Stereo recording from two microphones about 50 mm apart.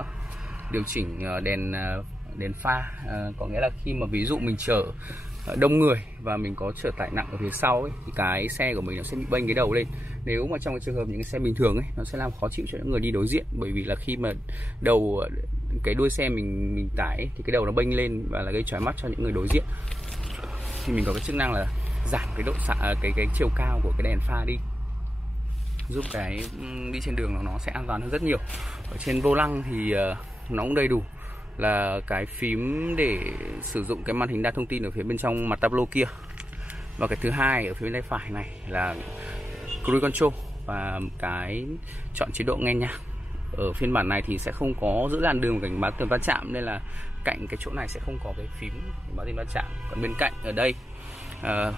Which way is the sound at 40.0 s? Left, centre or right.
Right.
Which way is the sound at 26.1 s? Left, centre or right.
Centre.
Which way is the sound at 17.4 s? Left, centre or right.
Right.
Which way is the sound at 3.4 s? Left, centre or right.
Right.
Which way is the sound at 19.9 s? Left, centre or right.
Centre.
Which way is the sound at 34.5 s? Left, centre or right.
Right.